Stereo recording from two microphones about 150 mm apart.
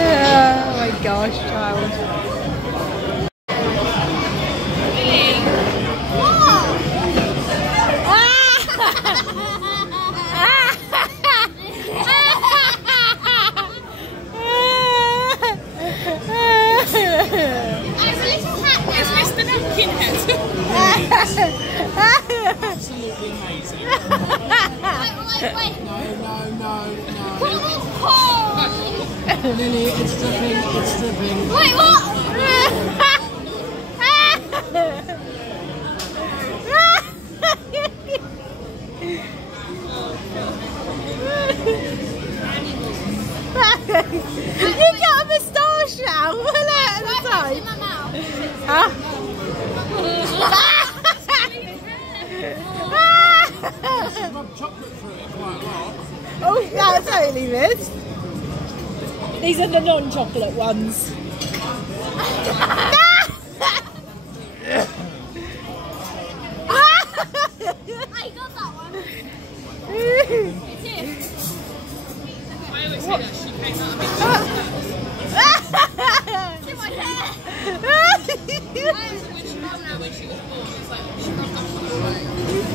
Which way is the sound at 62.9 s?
20° right (ahead or behind).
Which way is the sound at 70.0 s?
25° right (ahead or behind).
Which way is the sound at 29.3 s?
Centre (ahead or behind).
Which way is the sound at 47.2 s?
30° right (ahead or behind).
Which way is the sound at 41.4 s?
35° right (ahead or behind).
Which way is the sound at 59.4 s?
45° right (ahead or behind).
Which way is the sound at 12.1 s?
30° right (ahead or behind).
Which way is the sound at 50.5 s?
25° right (ahead or behind).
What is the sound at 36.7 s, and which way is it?
Cat, 15° right (ahead or behind).